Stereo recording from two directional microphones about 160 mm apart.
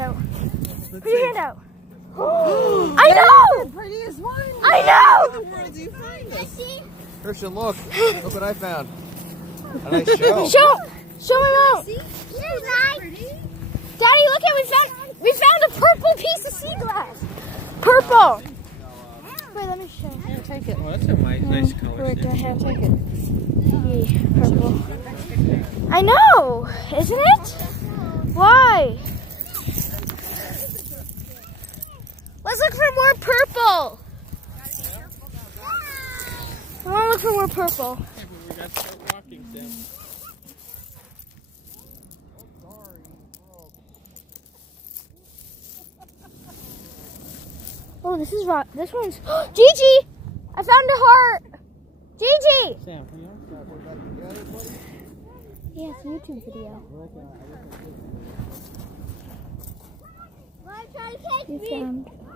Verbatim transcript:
Put your hand out. I know! The prettiest one. I know! Where did you find this? Christian, look. Look what I found. A nice shell. Show, show him out. See? Yeah, that's pretty. Daddy, look at we found. We found a purple piece of sea glass. Purple. Wait, let me show you. Here, take it. Oh, that's a nice, nice color. Wait, here, take it. Yeah, purple. I know, isn't it? Why? Let's look for more purple. I want to look for more purple. Okay, but we got to start walking then. Oh, this is rock. This one's Gigi. I found a heart. Gigi. Sam, can you yeah, it's a YouTube video. You found.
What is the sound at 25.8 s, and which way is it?
Speech, 20° left (ahead or behind).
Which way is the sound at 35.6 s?
20° right (ahead or behind).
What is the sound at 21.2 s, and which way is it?
Speech, 90° left.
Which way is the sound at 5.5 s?
80° left.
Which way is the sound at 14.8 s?
55° left (ahead or behind).